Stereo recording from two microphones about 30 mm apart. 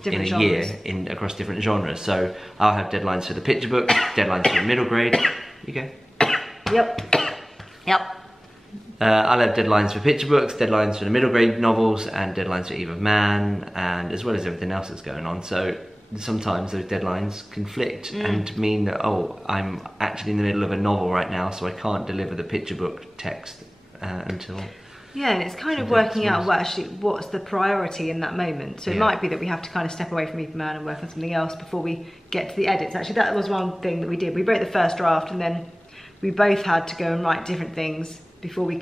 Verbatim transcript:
different in a genres. year in across different genres. So I'll have deadlines for the picture book, deadlines for the middle grade. You go. Yep. Yep. Uh, I'll have deadlines for picture books, deadlines for the middle grade novels, and deadlines for Eve of Man, and as well as everything else that's going on. So sometimes those deadlines conflict mm. and mean that, oh, I'm actually in the middle of a novel right now, so I can't deliver the picture book text uh, until... Yeah, and it's kind of working out what actually what's the priority in that moment. So it yeah. might be that we have to kind of step away from Eve of Man and work on something else before we get to the edits. Actually, that was one thing that we did. We wrote the first draft, and then we both had to go and write different things before we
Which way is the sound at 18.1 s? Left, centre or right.
Centre.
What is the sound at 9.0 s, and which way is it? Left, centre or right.
Speech, centre.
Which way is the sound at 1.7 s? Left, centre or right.
Centre.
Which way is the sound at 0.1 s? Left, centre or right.
Centre.